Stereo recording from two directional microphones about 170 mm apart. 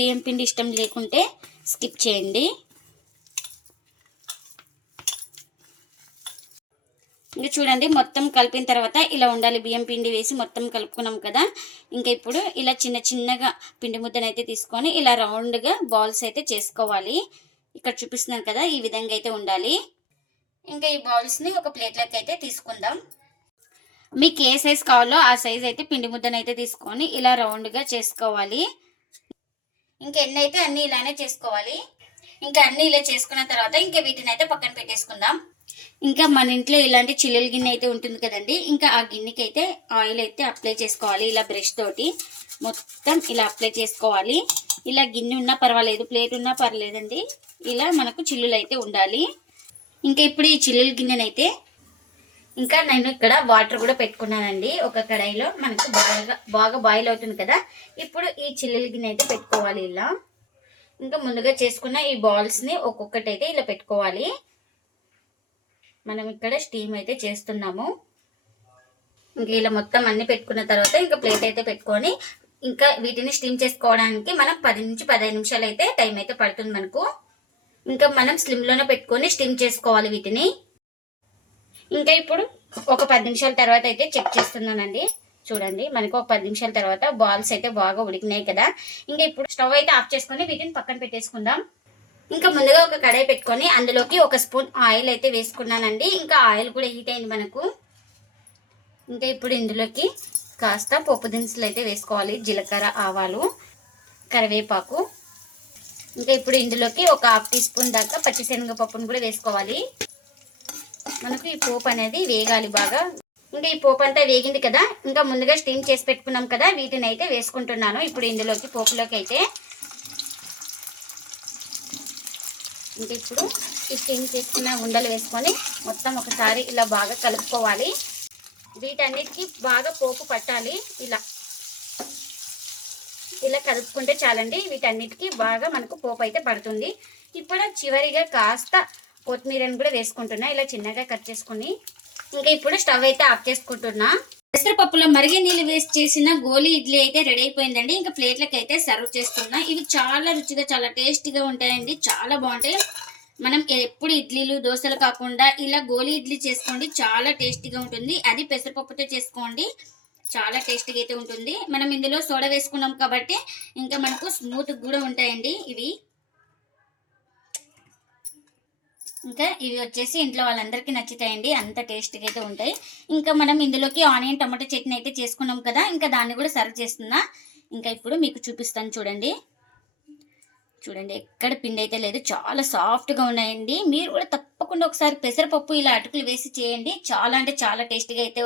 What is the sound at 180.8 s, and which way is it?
Speech, 35° left (ahead or behind).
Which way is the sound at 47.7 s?
35° left (ahead or behind).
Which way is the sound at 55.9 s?
35° left (ahead or behind).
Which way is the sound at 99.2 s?
25° left (ahead or behind).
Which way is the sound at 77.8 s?
40° left (ahead or behind).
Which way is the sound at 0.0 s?
35° left (ahead or behind).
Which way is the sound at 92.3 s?
40° left (ahead or behind).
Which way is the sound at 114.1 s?
25° left (ahead or behind).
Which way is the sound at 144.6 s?
55° left (ahead or behind).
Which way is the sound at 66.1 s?
30° left (ahead or behind).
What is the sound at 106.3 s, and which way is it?
A woman's voice, 20° left (ahead or behind).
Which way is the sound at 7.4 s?
40° left (ahead or behind).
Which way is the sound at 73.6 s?
45° left (ahead or behind).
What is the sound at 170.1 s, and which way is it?
Speech, 45° left (ahead or behind).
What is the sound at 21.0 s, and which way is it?
Speech, 50° left (ahead or behind).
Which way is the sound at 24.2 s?
35° left (ahead or behind).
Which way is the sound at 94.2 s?
20° left (ahead or behind).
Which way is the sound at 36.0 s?
45° left (ahead or behind).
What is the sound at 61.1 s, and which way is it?
A woman's voice, 40° left (ahead or behind).